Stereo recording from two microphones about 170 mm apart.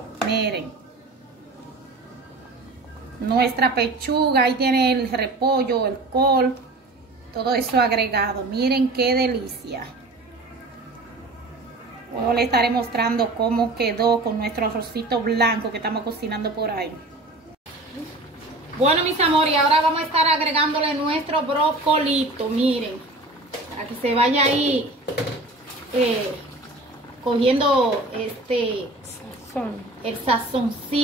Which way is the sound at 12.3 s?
70° right (ahead or behind).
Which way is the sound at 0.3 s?
70° right (ahead or behind).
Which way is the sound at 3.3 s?
70° right (ahead or behind).